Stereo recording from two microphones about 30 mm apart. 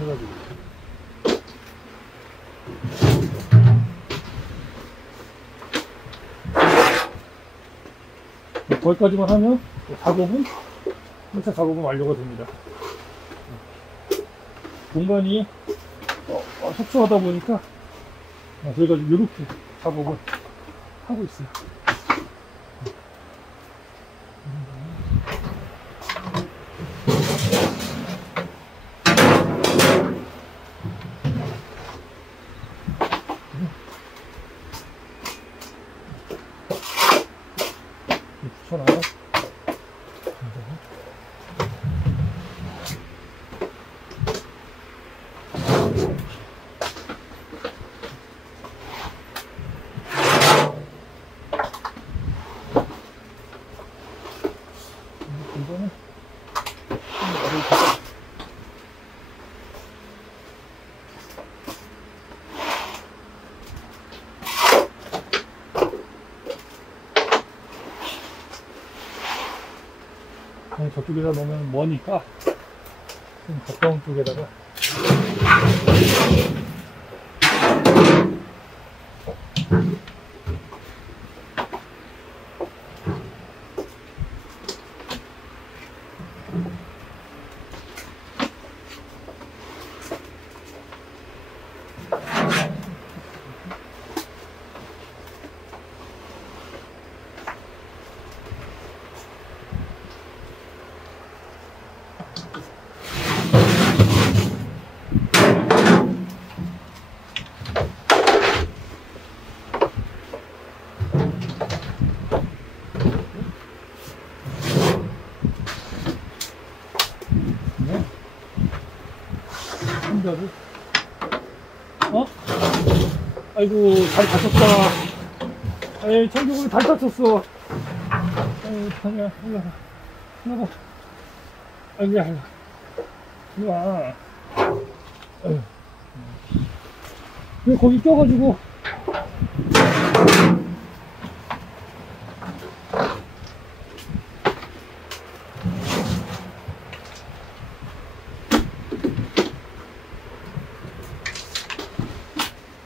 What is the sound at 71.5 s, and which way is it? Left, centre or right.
Speech, centre.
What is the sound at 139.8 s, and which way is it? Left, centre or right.
Vehicle, centre.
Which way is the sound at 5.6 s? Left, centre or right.
Centre.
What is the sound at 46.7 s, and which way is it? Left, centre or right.
Train, centre.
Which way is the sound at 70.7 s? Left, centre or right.
Centre.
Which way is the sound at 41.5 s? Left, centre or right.
Centre.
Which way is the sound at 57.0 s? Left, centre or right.
Centre.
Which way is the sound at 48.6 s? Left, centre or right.
Centre.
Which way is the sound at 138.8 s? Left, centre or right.
Centre.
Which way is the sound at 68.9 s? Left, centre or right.
Centre.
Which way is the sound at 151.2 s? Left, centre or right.
Centre.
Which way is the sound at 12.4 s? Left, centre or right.
Centre.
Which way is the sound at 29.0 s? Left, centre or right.
Centre.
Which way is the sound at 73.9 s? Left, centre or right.
Centre.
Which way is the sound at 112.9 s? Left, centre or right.
Centre.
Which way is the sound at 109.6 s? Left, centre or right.
Centre.